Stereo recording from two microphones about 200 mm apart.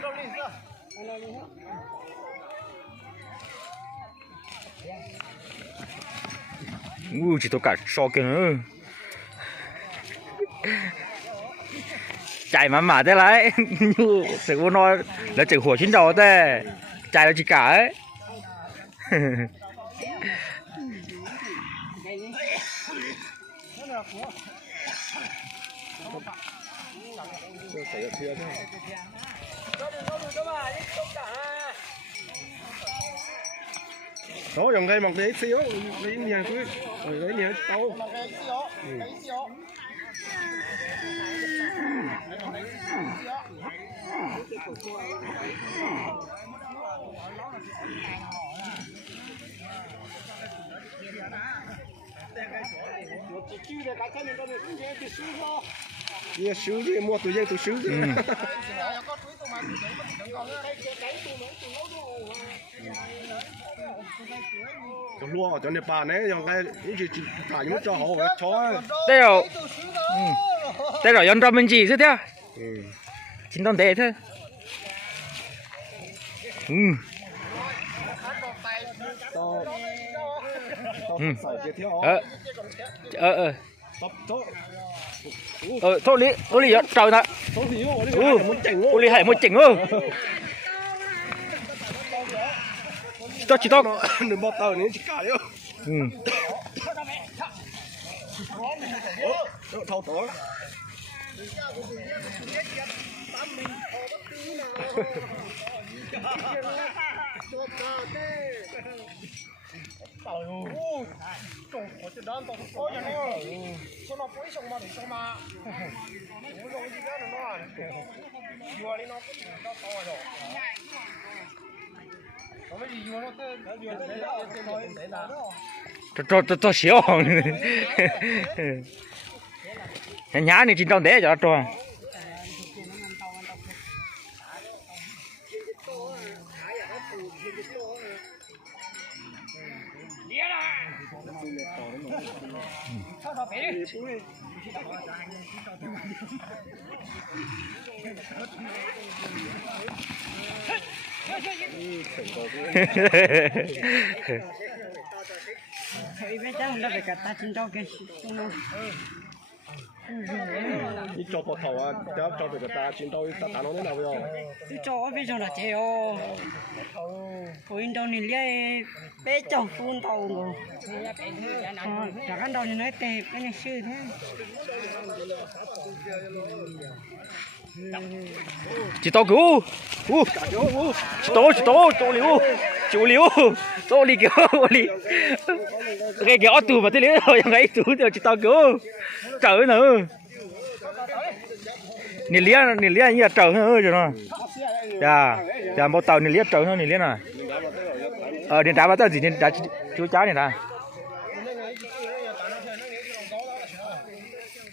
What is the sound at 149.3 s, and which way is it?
Speech, 55° right (ahead or behind).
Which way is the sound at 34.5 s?
70° right (ahead or behind).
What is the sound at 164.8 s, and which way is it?
Speech, 70° right (ahead or behind).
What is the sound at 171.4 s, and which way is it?
Speech, 65° right (ahead or behind).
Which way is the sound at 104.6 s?
65° right (ahead or behind).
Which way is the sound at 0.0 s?
15° right (ahead or behind).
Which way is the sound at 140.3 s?
60° right (ahead or behind).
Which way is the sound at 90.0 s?
60° right (ahead or behind).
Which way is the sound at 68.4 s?
90° right.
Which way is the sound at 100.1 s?
65° right (ahead or behind).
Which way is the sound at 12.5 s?
5° right (ahead or behind).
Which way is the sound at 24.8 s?
75° right (ahead or behind).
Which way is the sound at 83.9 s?
45° left (ahead or behind).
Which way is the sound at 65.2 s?
80° right.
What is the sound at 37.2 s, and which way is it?
Speech, 60° right (ahead or behind).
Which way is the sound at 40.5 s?
60° right (ahead or behind).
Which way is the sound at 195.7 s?
15° right (ahead or behind).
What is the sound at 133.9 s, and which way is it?
Splash, 70° right (ahead or behind).